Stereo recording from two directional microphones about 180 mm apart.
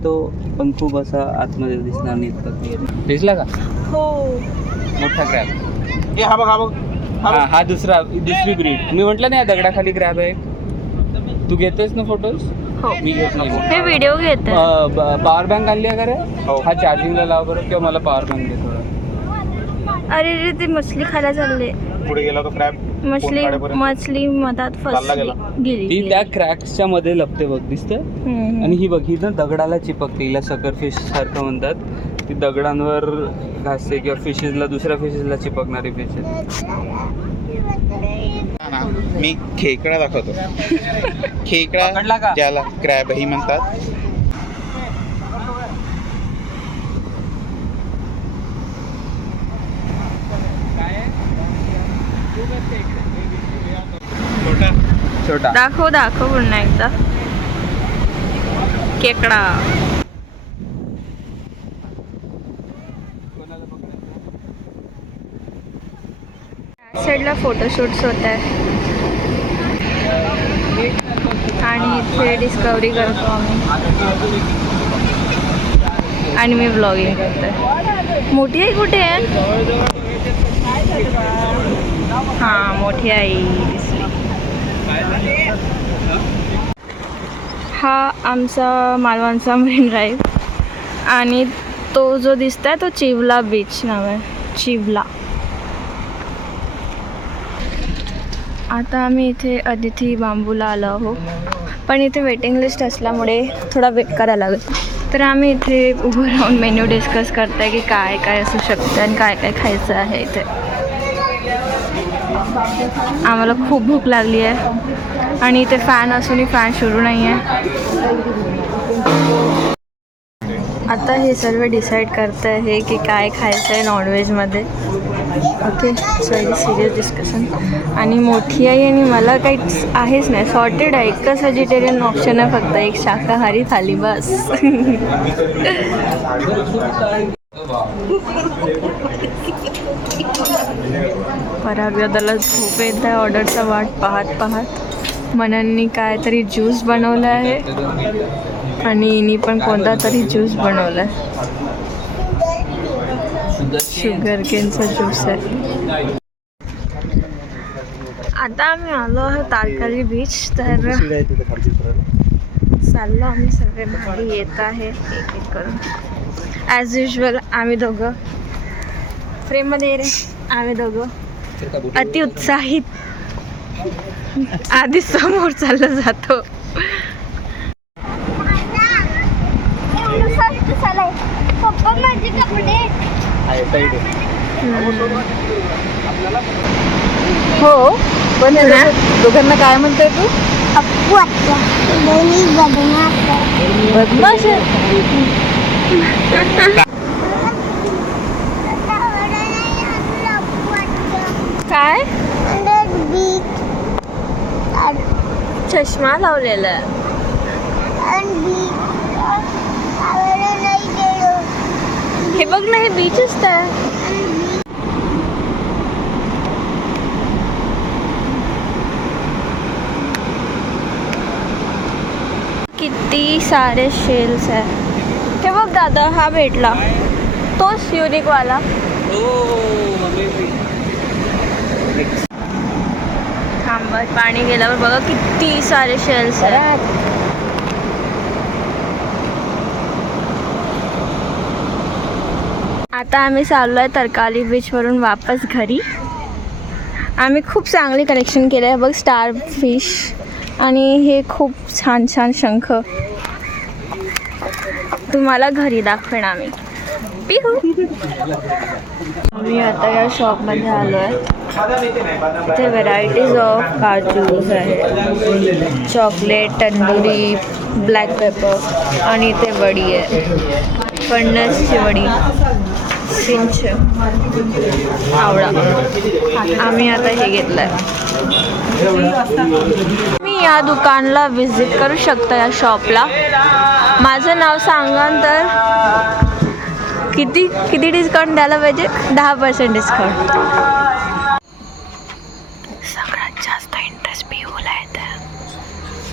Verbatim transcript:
तो पण खूप असा आतमध्ये दिसणार नाही इतका क्लिअर. दिसला का? हो, मोठा क्रॅब. ए हा बघ, हा बघ, हा हा दुसरा दुसरी ब्रीड. मी म्हटलं नाही दगडाखाली क्रॅब आहे. तू घेतेस ना फोटोज? हो, मी घेत नाही. हे व्हिडिओ घेते. पॉवर बँक आणली आहे का रे? हा चार्जिंगला लाव बरं, किंवा मला पॉवर बँक दे थोडा. अरे रे, ते मछली खायला चालले. पुढे गेला तो क्रॅब. मछली मछली मधात फसली गेली. ती त्या क्रॅक्सच्या मध्ये लपते बघ, दिसतं. आणि ही बघ, ही ना दगडाला चिपकते. हिला सकर फिश सारखं म्हणतात. ती दगडांवर घासते किंवा फिशेसला, दुसऱ्या फिशेसला चिपकणारी फिशेस. मी खेकडा दाखवतो. खेकडा ज्याला क्रॅबही म्हणतात. छोटा दाखव दाखव पुन्हा एकदा. खेकडा. साईडला फोटोशूट्स होत आहे आणि इथे डिस्कवरी करतो आम्ही आणि मी व्लॉगिंग करते. मोठी आई कुठे आहे? हां, मोठी आई दिसली. हा आमचा मालवणचा मरीन ड्राईव्ह आणि तो जो दिसतोय तो चिवला बीच नाव आहे. चिवला. आता आम्ही इथे अदिती बांबूला आलो आहो, पण इथे वेटिंग लिस्ट असल्यामुळे थोडा वेट करायला लागेल. तर आम्ही इथे उभं राहून मेन्यू डिस्कस करत आहे की काय काय असू शकतं आणि काय काय खायचं आहे. इथे आम्हाला खूप भूक लागली आहे आणि इथे फॅन असूनही फॅन सुरू नाही आहे. आता हे सर्व डिसाईड करत आहे की काय खायचं आहे नॉनव्हेजमध्ये. Okay, so it serious discussion. आणि मोठी आई आणि मला काहीच आहेच नाही. सॉर्टेड आहे. एकच व्हेजिटेरियन ऑप्शन आहे फक्त, एक शाकाहारी थाली बस. परागदाला झोप येत आहे ऑर्डरचा वाट पाहत पाहत. मनननी काय तरी ज्यूस बनवलं आहे आणि इनी पण कोणता तरी ज्यूस बनवला आहे. शुगर केनचा ज्यूस आहे. आता आम्ही आलो आहोत तारकर्ली बीच. तर चाललो आम्ही सगळे भाडी येत आहे एक एक करून. ॲज युजल आम्ही दोघं फ्रेममध्ये रे. आम्ही दोघं अति उत्साहित आधी समोर चाललं जातो. हो, पण दोघांना काय म्हणताय तू? बदमाश. काय चष्मा लावलेला. हे बघ ना, हे बीच असतं. किती सारे शेल्स आहे. हे बघ दादा, हा भेटला तोच युनिक वाला. थांबत पाणी गेल्यावर बघा किती सारे शेल्स आहेत. आता आम्ही चाललो आहे तारकर्ली बीचवरून वापस घरी. आम्ही खूप चांगली कलेक्शन केलं आहे बघ. स्टार फिश आणि हे खूप छान छान शंख तुम्हाला घरी दाखवेन आम्ही. पिहू. आम्ही आता या शॉपमध्ये आलो आहे. इथे व्हरायटीज ऑफ काजूज आहे, चॉकलेट, तंदुरी, ब्लॅक पेपर आणि इथे वडी आहे. फणसची वडी, चिंच, आवळा. आम्ही आता हे घेतलं आहे. मी या दुकानला विजिट करू शकता या शॉपला. माझं नाव सांगा तर किती किती डिस्काउंट द्यायला पाहिजे? दहा पर्सेंट डिस्काउंट. सगळ्यात जास्त इंटरेस्ट पिऊला येतं.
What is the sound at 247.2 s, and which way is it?
Speech, 10° left (ahead or behind).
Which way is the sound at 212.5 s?
20° left (ahead or behind).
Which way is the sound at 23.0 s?
5° left (ahead or behind).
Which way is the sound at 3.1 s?
30° right (ahead or behind).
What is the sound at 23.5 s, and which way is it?
Speech, 20° left (ahead or behind).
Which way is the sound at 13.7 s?
10° left (ahead or behind).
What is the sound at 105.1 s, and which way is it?
A woman's voice, 5° left (ahead or behind).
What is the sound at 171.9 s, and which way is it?
Speech, centre (ahead or behind).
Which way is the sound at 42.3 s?
50° left (ahead or behind).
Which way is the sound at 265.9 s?
10° left (ahead or behind).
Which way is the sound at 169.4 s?
20° right (ahead or behind).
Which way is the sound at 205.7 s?
20° left (ahead or behind).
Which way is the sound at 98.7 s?
5° right (ahead or behind).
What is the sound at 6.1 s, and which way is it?
Speech, 25° left (ahead or behind).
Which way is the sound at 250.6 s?
20° left (ahead or behind).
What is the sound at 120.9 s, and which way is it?
A woman's voice, 15° left (ahead or behind).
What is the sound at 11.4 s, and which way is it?
Speech, 25° right (ahead or behind).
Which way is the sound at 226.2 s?
15° left (ahead or behind).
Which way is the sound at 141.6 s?
10° left (ahead or behind).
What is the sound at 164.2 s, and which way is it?
Speech, 15° right (ahead or behind).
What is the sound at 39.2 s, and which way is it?
Speech, 60° left (ahead or behind).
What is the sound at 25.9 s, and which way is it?
Speech, 30° right (ahead or behind).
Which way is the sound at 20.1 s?
10° left (ahead or behind).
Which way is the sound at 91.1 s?
5° left (ahead or behind).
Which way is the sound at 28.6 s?
35° right (ahead or behind).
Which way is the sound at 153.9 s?
10° left (ahead or behind).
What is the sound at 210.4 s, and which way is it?
Child singing, 20° left (ahead or behind).